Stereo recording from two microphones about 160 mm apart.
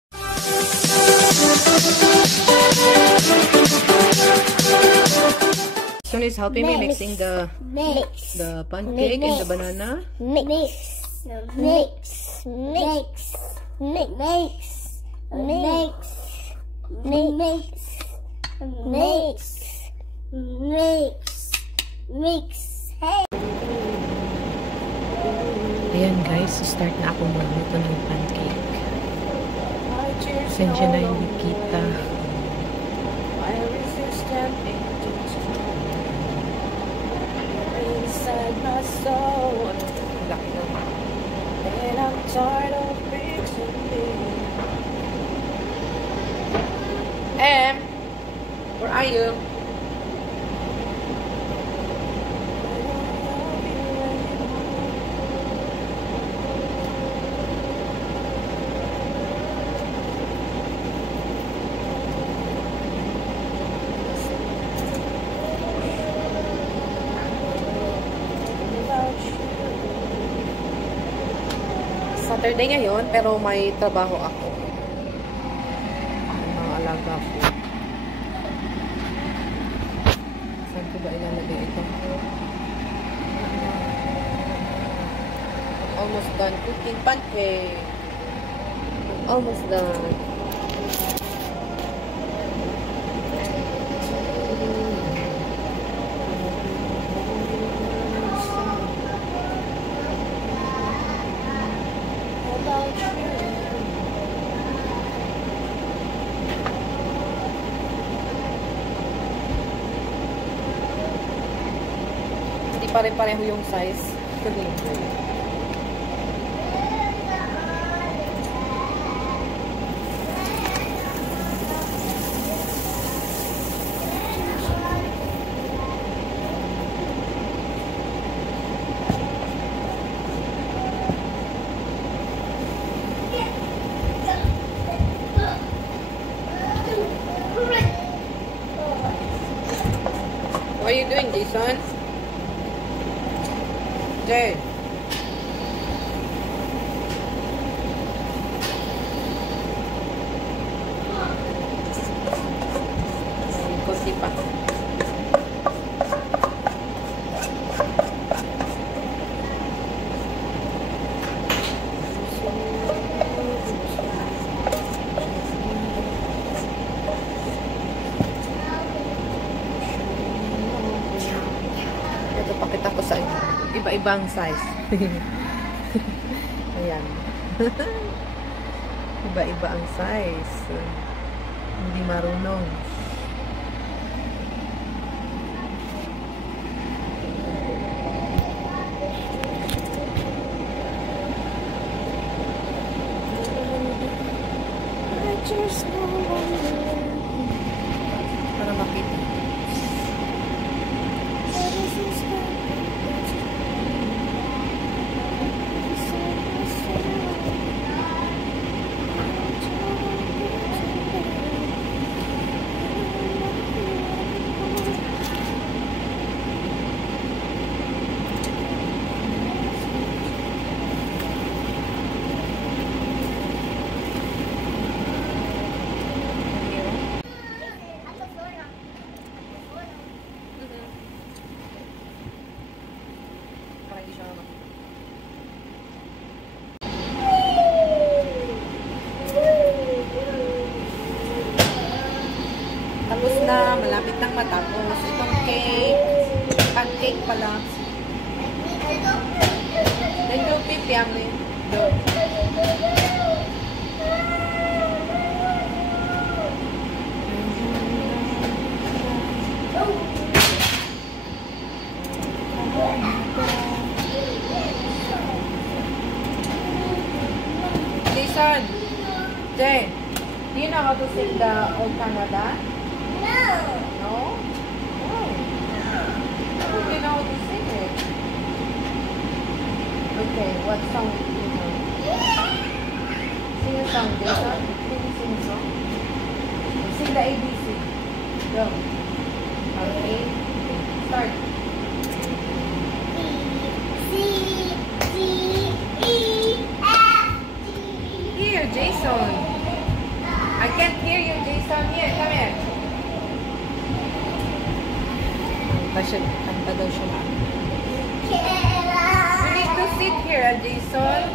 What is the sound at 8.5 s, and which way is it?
A woman's voice, centre (ahead or behind).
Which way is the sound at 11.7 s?
45° left (ahead or behind).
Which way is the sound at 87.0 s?
35° left (ahead or behind).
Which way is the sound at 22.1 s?
30° left (ahead or behind).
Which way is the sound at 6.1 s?
5° right (ahead or behind).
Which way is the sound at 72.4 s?
10° left (ahead or behind).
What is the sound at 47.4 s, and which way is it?
Speech, 5° left (ahead or behind).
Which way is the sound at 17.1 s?
30° left (ahead or behind).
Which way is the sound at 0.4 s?
Centre (ahead or behind).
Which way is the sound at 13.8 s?
30° left (ahead or behind).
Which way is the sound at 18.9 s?
30° left (ahead or behind).